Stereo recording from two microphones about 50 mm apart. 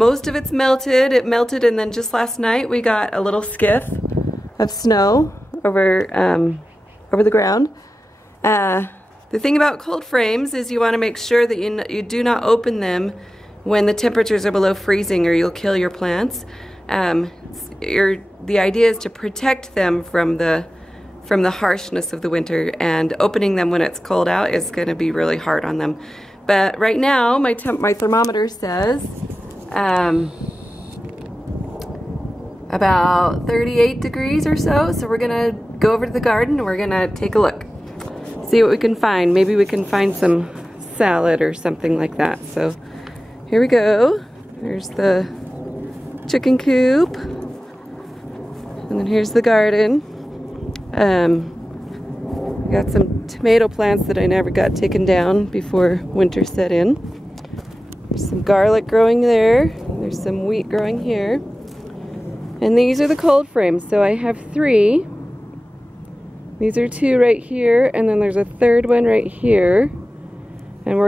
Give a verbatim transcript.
Most of it's melted. It melted, and then just last night we got a little skiff of snow over um, over the ground. Uh, the thing about cold frames is you want to make sure that you, you do not open them when the temperatures are below freezing, or you'll kill your plants. Um, your, the idea is to protect them from the from the harshness of the winter, and opening them when it's cold out is going to be really hard on them. But right now my temp my thermometer says um, about thirty-eight degrees or so, so we're gonna go over to the garden and we're gonna take a look, see what we can find. Maybe we can find some salad or something like that. So here we go. There's the chicken coop, and then here's the garden. Um, we got some tomato plants that I never got taken down before winter set in. There's some garlic growing there. There's some wheat growing here. And these are the cold frames. So I have three. These are two right here, and then there's a third one right here.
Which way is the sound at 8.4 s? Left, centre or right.
Left.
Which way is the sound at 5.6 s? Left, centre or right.
Left.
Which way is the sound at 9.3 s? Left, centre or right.
Centre.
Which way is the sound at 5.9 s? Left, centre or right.
Centre.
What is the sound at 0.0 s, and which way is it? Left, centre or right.
Speech, centre.